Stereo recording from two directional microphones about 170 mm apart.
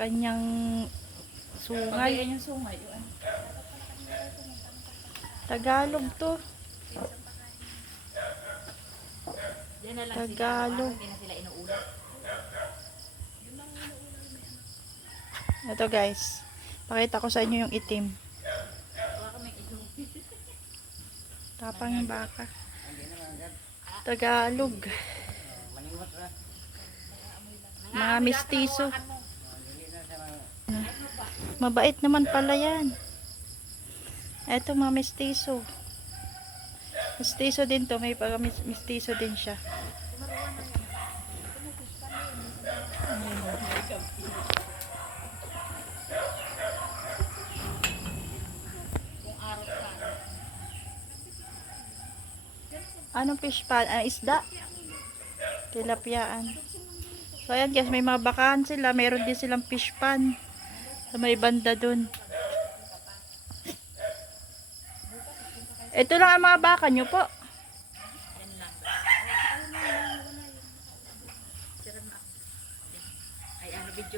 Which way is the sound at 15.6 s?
10° left (ahead or behind).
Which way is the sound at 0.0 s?
10° left (ahead or behind).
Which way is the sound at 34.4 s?
15° left (ahead or behind).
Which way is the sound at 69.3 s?
50° left (ahead or behind).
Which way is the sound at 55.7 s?
10° left (ahead or behind).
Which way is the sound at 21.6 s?
5° left (ahead or behind).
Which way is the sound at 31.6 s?
15° left (ahead or behind).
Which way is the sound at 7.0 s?
65° left (ahead or behind).